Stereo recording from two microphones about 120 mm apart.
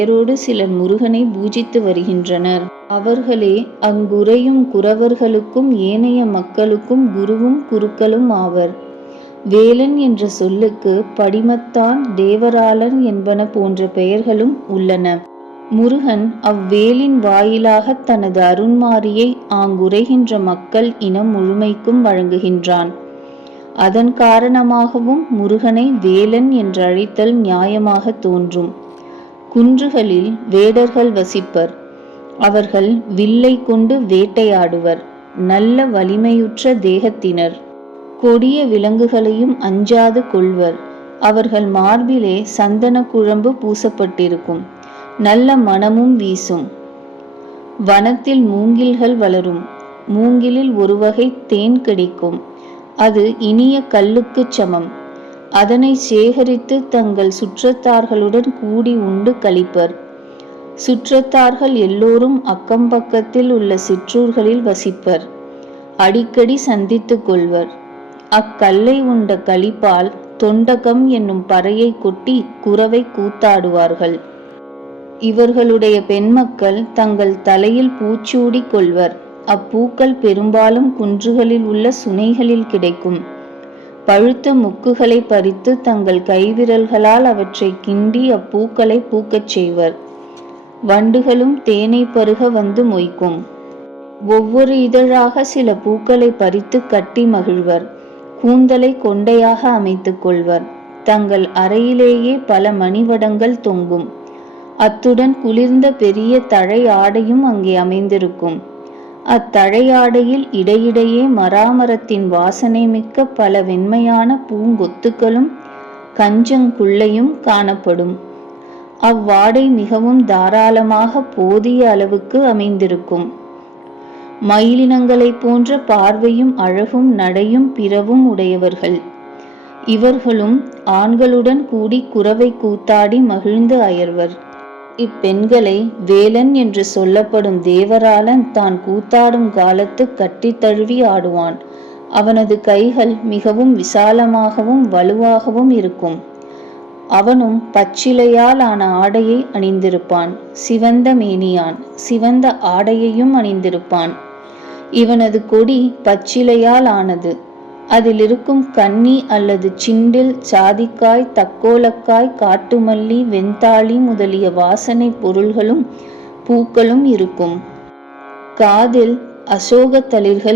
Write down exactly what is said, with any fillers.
பெயரோடு சிலர் முருகனை பூஜித்து வருகின்றனர். அவர்களே அங்குறையும் குறவர்களுக்கும் ஏனைய மக்களுக்கும் குருவும் குருக்களும் ஆவர். வேலன் என்ற சொல்லுக்கு படிமத்தான், தேவராளன் என்பன போன்ற பெயர்களும் உள்ளன. முருகன் அவ்வேலின் வாயிலாக தனது அருண்மாரியை ஆங்குரைகின்ற மக்கள் இனம் முழுமைக்கும் வழங்குகின்றான். அதன் காரணமாகவும் முருகனை வேலன் என்று அழைத்தல் நியாயமாக தோன்றும். குன்றுகளில் வேடர்கள் வசிப்பர். அவர்கள் வில்லை கொண்டு வேட்டையாடுவர். நல்ல வலிமையுற்ற தேகத்தினர். கொடிய விலங்குகளையும் அஞ்சாது கொள்வர். அவர்கள் மார்பிலே சந்தன குழம்பு பூசப்பட்டிருக்கும். நல்ல மணமும் வீசும். வனத்தில் மூங்கில்கள் வளரும். மூங்கிலில் ஒரு வகை தேன் கிடைக்கும். அது இனிய கல்லுக்கு சமம். அதனை சேகரித்து தங்கள் சுற்றத்தார்களுடன் கூடி உண்டு கழிப்பர். சுற்றத்தார்கள் எல்லோரும் அக்கம்பக்கத்தில் உள்ள சிற்றூர்களில் வசிப்பர். அடிக்கடி சந்தித்து கொள்வர். அக்கல்லை உண்ட களிப்பால் தொண்டகம் என்னும் பறையை கொட்டி குரவை கூத்தாடுவார்கள். இவர்களுடைய பெண்மக்கள் தங்கள் தலையில் பூச்சூடி கொள்வர். அப்பூக்கள் பெரும்பாலும் குன்றுகளில் உள்ள சுனைகளில் கிடைக்கும். பழுத்த முக்குகளை பறித்து தங்கள் கைவிரல்களால் அவற்றை கிண்டி அப்பூக்களை பூக்கச் செய்வர். வண்டுகளும் தேனை பருக வந்து மொய்க்கும். ஒவ்வொரு இதழாக சில பூக்களை பறித்து கட்டி மகிழ்வர். கூந்தலை கொண்டையாக அமைத்து கொள்வர். தங்கள் அறையிலேயே பல மணிவடங்கள் தொங்கும். அத்துடன் குளிர்ந்த பெரிய தழை ஆடையும் அங்கே அமைந்திருக்கும். அத்தழையாடையில் இடையிடையே மராமரத்தின் வாசனை மிக்க பல வெண்மையான பூங்கொத்துக்களும் கஞ்சங்குள்ளையும் காணப்படும். அவ்வாடை மிகவும் தாராளமாக போதிய அளவுக்கு அமைந்திருக்கும். மயிலினங்களை போன்ற பார்வையும் அழகும் நடையும் பிறவும் உடையவர்கள். இவர்களும் ஆண்களுடன் கூடி குரவை கூத்தாடி மகிழ்ந்து அயர்வர். இப்பெண்களை வேலன் என்று சொல்லப்படும் தேவராளன் தான் கூத்தாடும் காலத்து கட்டி தழுவி ஆடுவான். அவனது கைகள் மிகவும் விசாலமாகவும் வலுவாகவும் இருக்கும். அவனும் பச்சிலையால் ஆன ஆடையை அணிந்திருப்பான். சிவந்த மேனியான். சிவந்த ஆடையையும் அணிந்திருப்பான். இவனது கொடி பச்சிலையால் ஆனது. அதில் இருக்கும் கன்னி அல்லது சிண்டில், சாதிக்காய், தக்கோலக்காய், காட்டுமல்லி, வெண்தாளி முதலிய வாசனை பொருள்களும் பூக்களும் இருக்கும். காதில் அசோக தளிர்கள்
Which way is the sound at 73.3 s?
65° right (ahead or behind).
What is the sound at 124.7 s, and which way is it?
A woman's voice, 70° right (ahead or behind).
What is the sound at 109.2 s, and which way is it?
A woman's voice, 75° right (ahead or behind).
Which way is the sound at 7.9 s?
75° right (ahead or behind).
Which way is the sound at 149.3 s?
60° right (ahead or behind).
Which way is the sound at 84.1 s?
70° right (ahead or behind).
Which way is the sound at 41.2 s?
65° right (ahead or behind).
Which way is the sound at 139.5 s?
80° right.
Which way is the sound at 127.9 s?
65° right (ahead or behind).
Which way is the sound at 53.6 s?
70° right (ahead or behind).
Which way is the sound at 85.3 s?
65° right (ahead or behind).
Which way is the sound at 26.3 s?
70° right (ahead or behind).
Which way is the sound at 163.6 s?
75° right (ahead or behind).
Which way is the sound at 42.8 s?
65° right (ahead or behind).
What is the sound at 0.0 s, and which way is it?
A woman's voice, 85° right.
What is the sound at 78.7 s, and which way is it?
A woman's voice, 65° right (ahead or behind).